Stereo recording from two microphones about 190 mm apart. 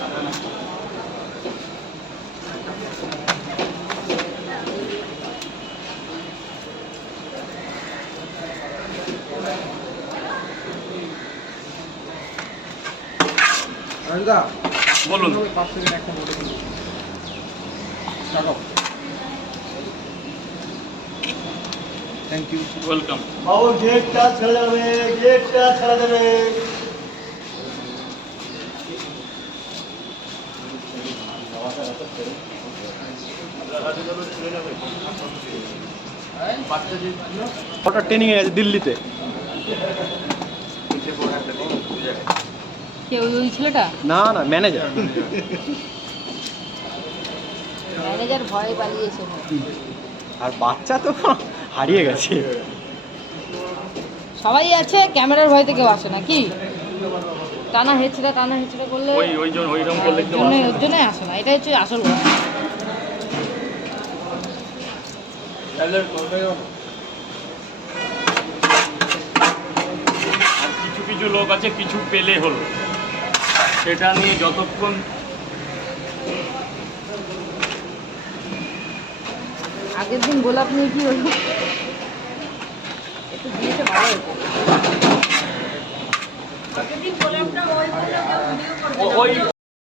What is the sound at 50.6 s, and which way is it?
Speech, 5° right (ahead or behind).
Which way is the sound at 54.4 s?
30° left (ahead or behind).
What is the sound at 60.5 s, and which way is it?
Speech, 35° left (ahead or behind).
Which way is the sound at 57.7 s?
30° left (ahead or behind).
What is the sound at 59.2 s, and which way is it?
Speech, 5° left (ahead or behind).